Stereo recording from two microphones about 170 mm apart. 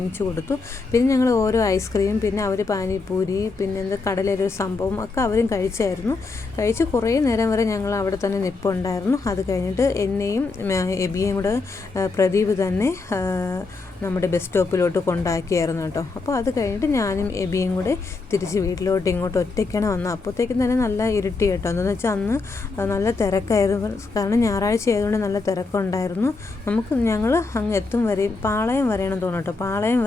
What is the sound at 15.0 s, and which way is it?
A woman's voice, 15° left (ahead or behind).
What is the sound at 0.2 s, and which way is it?
A woman's voice, 15° left (ahead or behind).